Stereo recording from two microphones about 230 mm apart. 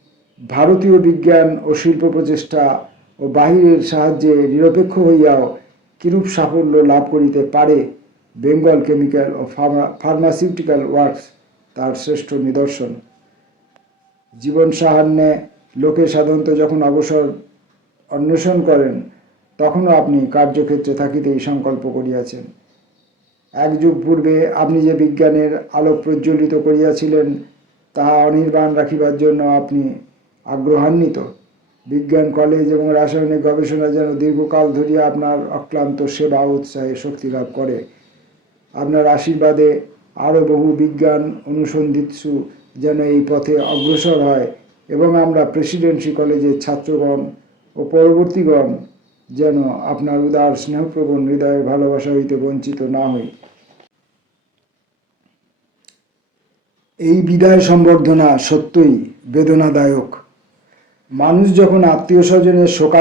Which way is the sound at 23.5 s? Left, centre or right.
Right.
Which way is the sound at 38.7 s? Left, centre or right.
Right.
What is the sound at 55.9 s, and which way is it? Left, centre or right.
Tick-tock, right.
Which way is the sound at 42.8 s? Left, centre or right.
Right.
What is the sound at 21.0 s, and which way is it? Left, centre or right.
A man's voice, right.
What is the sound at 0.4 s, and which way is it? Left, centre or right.
A man's voice, right.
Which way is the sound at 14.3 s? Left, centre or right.
Right.